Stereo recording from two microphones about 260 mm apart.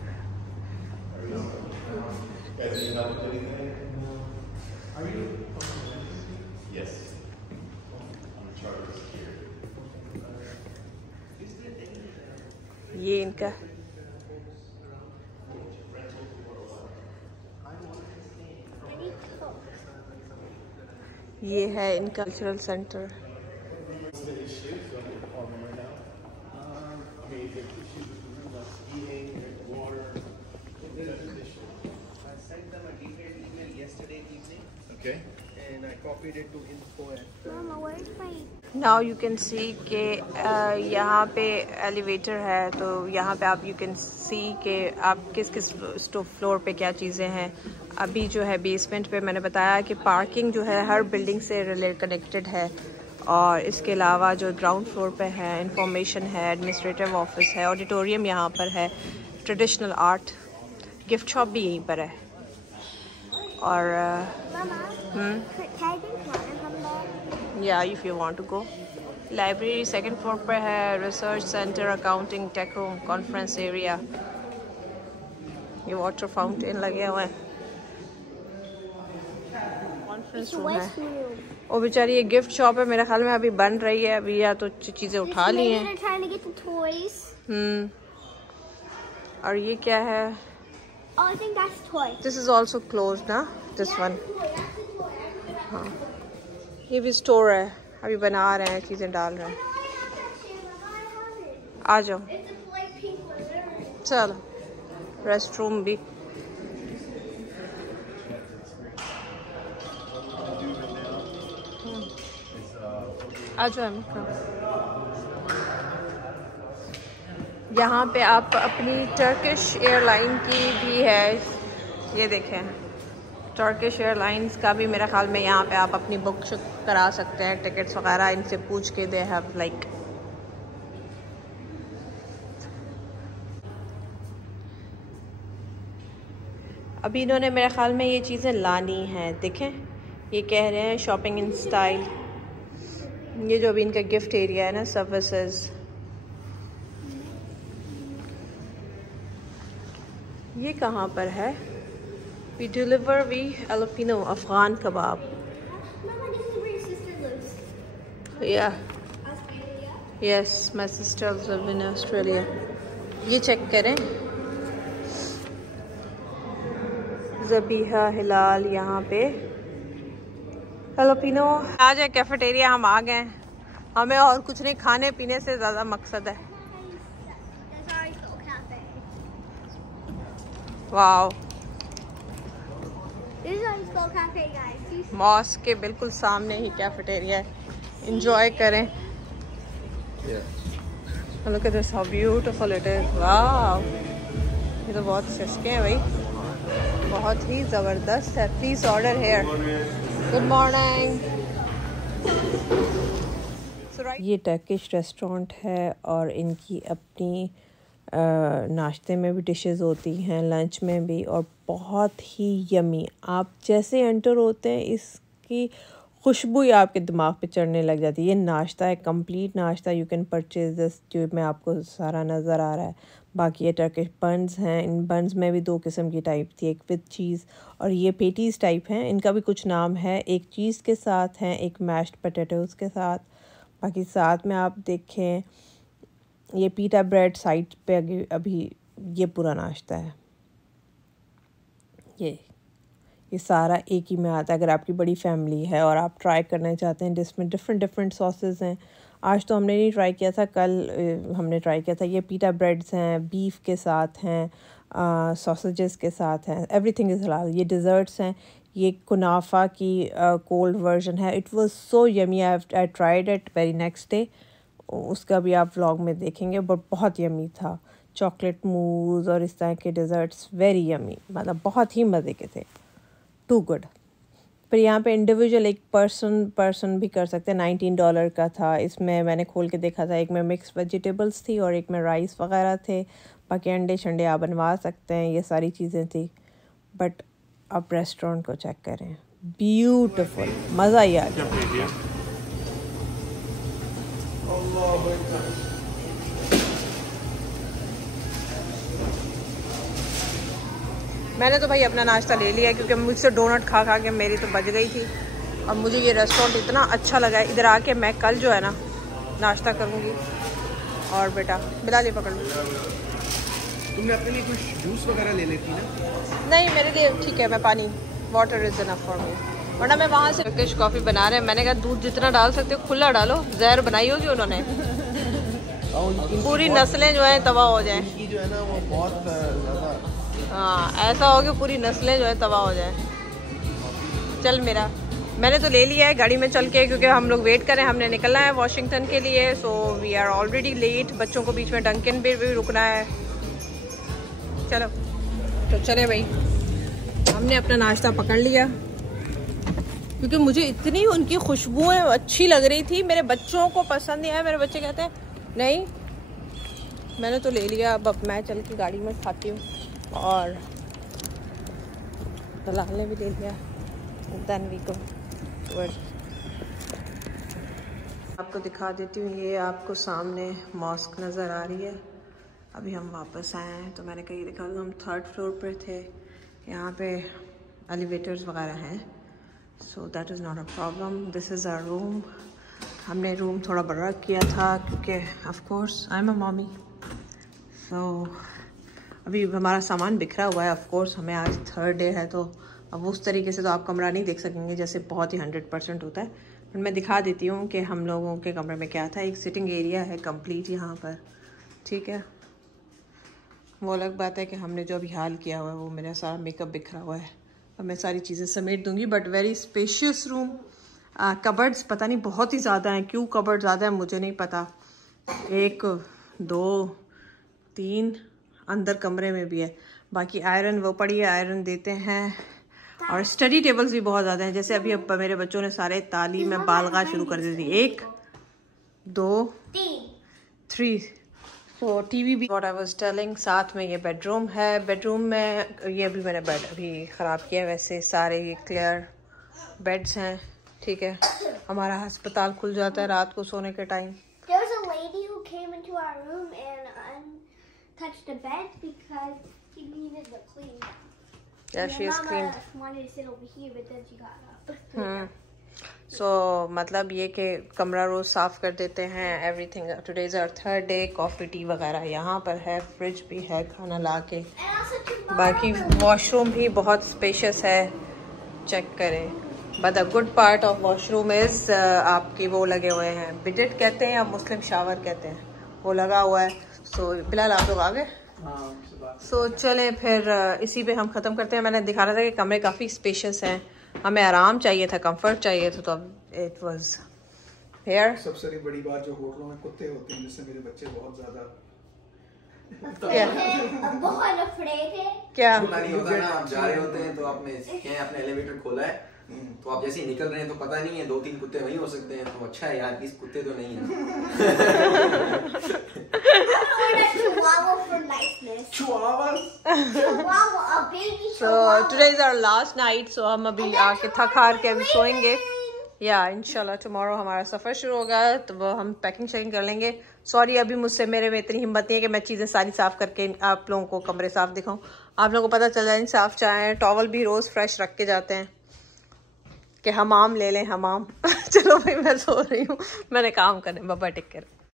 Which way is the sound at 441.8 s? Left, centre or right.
Centre.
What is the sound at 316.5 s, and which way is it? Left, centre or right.
Speech, centre.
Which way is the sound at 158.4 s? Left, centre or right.
Centre.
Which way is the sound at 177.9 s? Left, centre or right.
Right.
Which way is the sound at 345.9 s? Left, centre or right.
Centre.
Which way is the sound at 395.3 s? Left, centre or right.
Centre.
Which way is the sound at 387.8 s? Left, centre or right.
Centre.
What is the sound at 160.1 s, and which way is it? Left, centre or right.
A woman's voice, centre.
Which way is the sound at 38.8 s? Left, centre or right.
Centre.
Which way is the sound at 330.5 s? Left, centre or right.
Centre.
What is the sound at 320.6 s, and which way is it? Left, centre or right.
Speech, centre.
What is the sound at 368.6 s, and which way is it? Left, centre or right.
Speech, centre.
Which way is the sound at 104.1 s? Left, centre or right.
Centre.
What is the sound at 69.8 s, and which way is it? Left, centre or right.
A woman's voice, centre.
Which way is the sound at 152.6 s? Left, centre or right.
Centre.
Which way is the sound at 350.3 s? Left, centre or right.
Centre.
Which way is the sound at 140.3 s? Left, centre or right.
Centre.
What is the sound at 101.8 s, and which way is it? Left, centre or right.
Speech, centre.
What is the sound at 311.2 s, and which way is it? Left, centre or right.
Speech, centre.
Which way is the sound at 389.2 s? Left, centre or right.
Centre.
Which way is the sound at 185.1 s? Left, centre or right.
Centre.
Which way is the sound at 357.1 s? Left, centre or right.
Centre.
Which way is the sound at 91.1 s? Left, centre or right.
Right.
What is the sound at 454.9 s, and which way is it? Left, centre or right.
Speech, centre.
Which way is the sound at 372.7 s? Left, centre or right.
Centre.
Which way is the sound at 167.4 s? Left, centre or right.
Centre.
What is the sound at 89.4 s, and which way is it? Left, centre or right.
Speech, centre.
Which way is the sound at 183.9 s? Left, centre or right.
Left.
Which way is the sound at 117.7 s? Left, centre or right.
Centre.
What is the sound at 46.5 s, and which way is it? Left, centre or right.
A woman's voice, centre.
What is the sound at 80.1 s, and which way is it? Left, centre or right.
A woman's voice, centre.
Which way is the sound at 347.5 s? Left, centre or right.
Centre.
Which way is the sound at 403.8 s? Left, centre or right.
Centre.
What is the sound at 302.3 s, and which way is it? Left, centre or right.
Speech, centre.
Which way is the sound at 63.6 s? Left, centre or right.
Centre.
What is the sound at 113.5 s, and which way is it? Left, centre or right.
Speech, centre.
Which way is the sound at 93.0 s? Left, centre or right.
Centre.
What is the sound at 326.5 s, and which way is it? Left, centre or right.
Speech, centre.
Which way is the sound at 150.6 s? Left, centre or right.
Centre.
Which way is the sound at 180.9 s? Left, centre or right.
Centre.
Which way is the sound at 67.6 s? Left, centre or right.
Centre.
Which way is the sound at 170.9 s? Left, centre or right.
Centre.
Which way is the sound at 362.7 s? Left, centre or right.
Centre.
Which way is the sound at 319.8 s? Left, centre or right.
Centre.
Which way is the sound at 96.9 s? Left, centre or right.
Right.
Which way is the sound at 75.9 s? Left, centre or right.
Centre.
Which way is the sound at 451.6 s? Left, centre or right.
Centre.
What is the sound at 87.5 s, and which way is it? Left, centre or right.
A woman's voice, centre.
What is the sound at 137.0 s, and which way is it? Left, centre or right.
A woman's voice, centre.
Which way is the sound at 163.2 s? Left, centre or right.
Centre.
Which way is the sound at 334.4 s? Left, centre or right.
Centre.